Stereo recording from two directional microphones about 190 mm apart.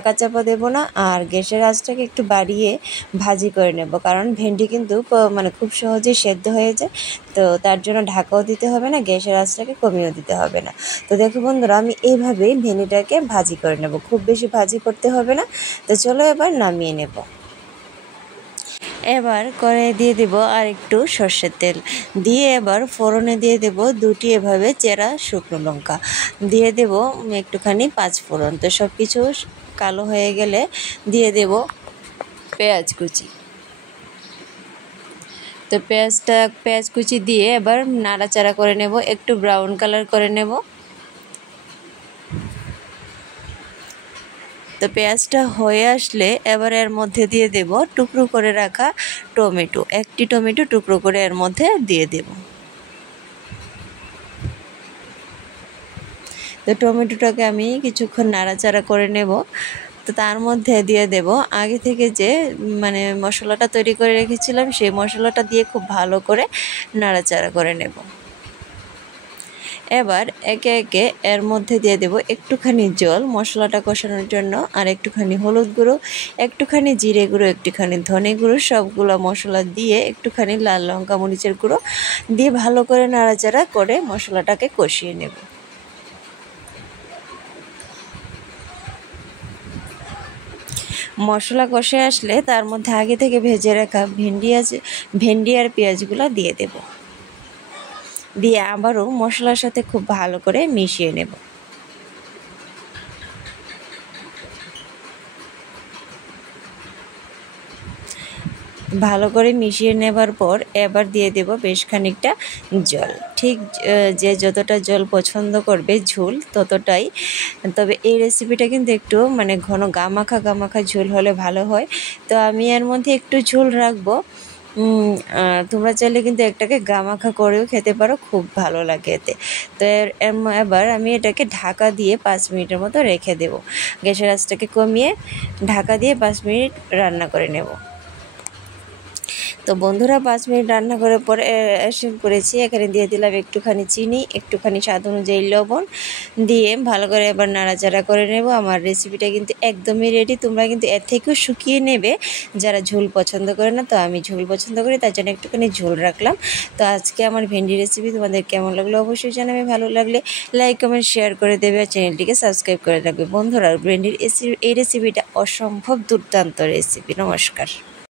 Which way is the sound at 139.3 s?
40° right (ahead or behind).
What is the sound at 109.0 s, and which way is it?
Speech, 35° right (ahead or behind).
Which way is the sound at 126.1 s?
35° right (ahead or behind).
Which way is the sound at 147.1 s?
35° right (ahead or behind).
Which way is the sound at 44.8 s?
45° right (ahead or behind).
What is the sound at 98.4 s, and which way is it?
Speech, 35° right (ahead or behind).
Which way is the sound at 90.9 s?
35° right (ahead or behind).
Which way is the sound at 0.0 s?
20° right (ahead or behind).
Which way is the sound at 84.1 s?
30° right (ahead or behind).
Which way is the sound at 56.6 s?
30° right (ahead or behind).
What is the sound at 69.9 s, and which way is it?
Speech, 40° right (ahead or behind).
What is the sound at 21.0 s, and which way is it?
Speech, 35° right (ahead or behind).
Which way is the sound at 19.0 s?
40° right (ahead or behind).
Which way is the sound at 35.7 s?
30° right (ahead or behind).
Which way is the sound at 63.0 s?
35° right (ahead or behind).